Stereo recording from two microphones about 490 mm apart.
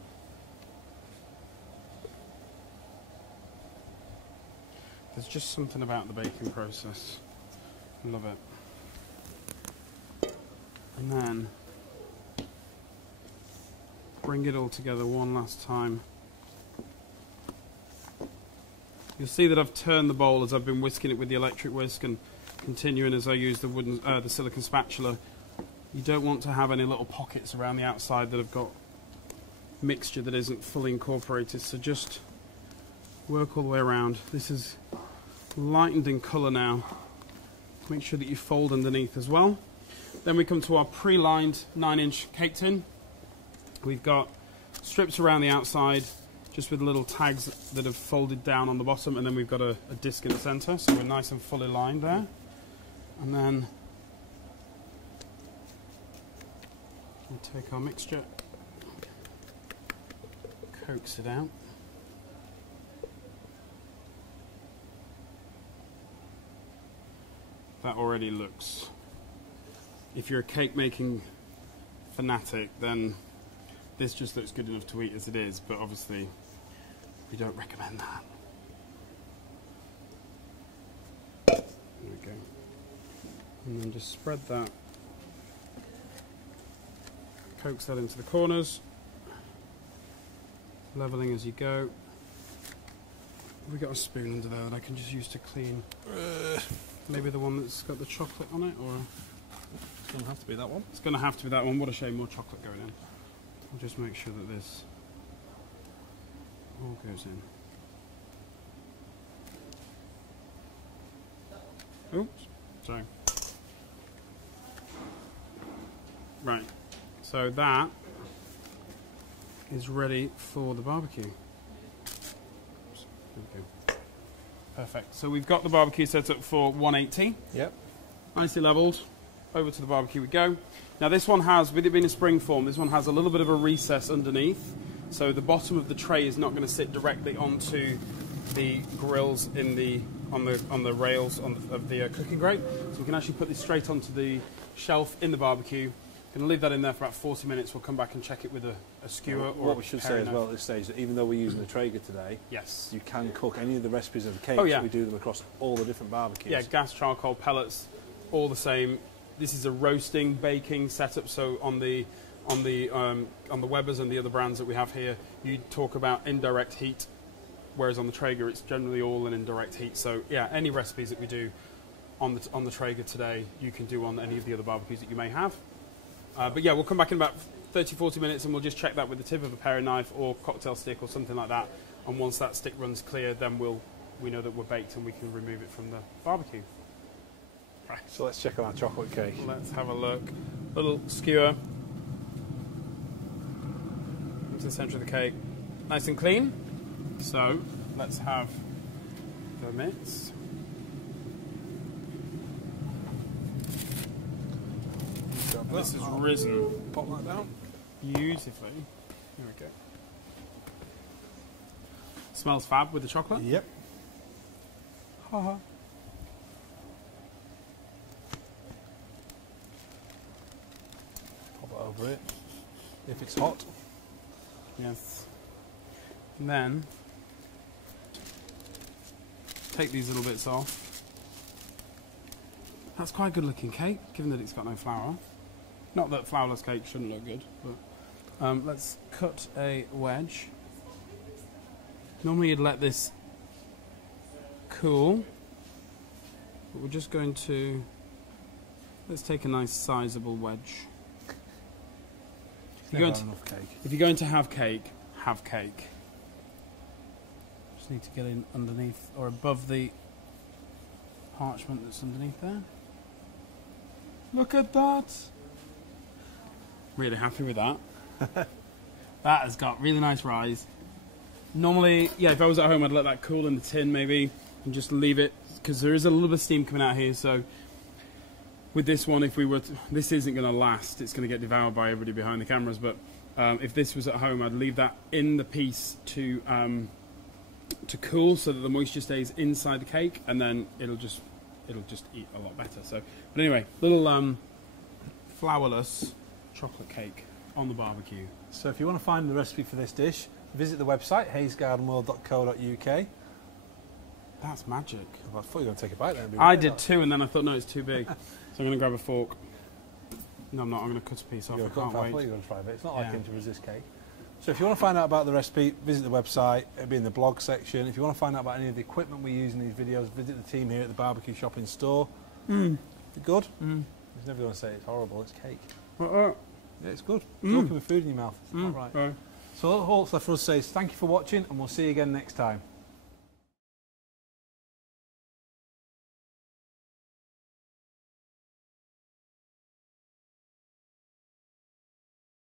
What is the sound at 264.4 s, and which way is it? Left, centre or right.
Speech, left.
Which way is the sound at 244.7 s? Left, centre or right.
Left.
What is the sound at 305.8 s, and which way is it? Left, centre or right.
A man's voice, right.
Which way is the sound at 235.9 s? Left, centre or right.
Left.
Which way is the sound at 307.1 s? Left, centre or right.
Left.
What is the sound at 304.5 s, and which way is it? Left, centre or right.
A man's voice, left.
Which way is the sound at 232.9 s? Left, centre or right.
Left.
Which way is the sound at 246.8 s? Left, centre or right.
Left.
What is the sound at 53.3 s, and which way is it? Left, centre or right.
Speech, left.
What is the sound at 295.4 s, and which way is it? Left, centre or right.
Speech, left.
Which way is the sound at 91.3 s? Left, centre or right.
Left.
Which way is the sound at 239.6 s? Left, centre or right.
Left.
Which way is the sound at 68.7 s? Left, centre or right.
Left.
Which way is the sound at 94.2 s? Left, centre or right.
Left.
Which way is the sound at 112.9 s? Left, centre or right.
Left.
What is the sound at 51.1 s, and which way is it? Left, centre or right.
Speech, left.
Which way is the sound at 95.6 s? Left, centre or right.
Left.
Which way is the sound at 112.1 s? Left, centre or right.
Left.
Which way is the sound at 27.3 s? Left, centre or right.
Left.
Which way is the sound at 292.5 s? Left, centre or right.
Left.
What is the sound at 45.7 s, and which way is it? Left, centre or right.
Speech, left.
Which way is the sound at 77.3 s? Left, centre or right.
Left.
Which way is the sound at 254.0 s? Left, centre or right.
Centre.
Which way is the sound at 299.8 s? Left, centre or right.
Right.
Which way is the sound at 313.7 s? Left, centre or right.
Right.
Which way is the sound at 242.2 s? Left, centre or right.
Left.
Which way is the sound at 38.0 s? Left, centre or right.
Left.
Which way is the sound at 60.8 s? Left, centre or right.
Left.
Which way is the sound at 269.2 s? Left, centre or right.
Left.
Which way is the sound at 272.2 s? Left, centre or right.
Left.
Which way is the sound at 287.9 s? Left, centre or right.
Left.